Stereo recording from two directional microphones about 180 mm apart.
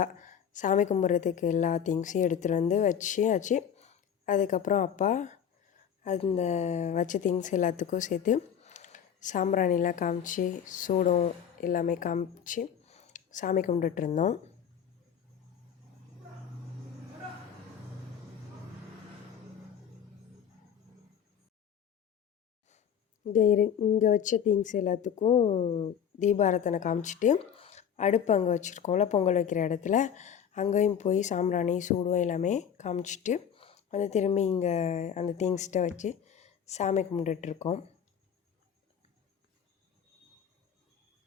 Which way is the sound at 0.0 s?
45° left (ahead or behind).